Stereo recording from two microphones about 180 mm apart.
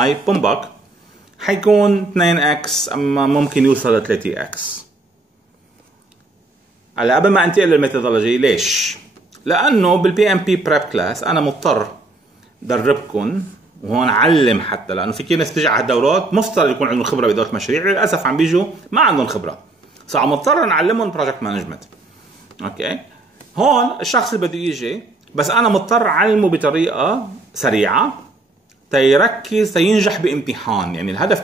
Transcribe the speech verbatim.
بايبون باك حيكون اثنين اكس اما ممكن يوصل ل ثلاثة اكس. هلا قبل ما انتقل للميثودولوجي، ليش؟ لانه بالبي ام بي بريب كلاس انا مضطر دربكم وهون علم، حتى لانه في كثير ناس بتيجي على الدورات مفترض يكون عندهم خبره باداره مشاريع، للاسف عم بيجوا ما عندهم خبره، صار مضطر نعلمهم بروجكت مانجمنت. اوكي، هون الشخص اللي بده يجي بس انا مضطر اعلمه بطريقه سريعه تيركز تينجح بامتحان. يعني الهدف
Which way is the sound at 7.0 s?
5° right (ahead or behind).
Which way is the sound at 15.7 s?
Centre (ahead or behind).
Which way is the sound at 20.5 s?
Centre (ahead or behind).